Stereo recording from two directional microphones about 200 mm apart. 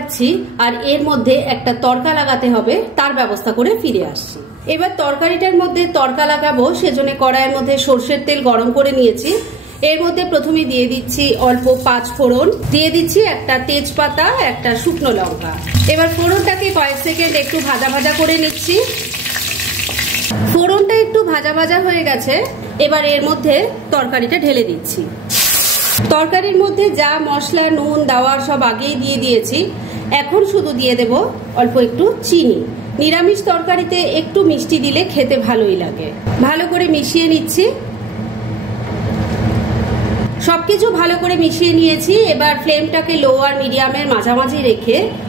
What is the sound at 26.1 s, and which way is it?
A woman's voice, 30° right (ahead or behind).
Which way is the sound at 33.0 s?
30° right (ahead or behind).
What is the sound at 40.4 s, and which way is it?
A woman's voice, 35° right (ahead or behind).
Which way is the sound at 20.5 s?
40° right (ahead or behind).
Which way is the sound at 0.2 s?
30° right (ahead or behind).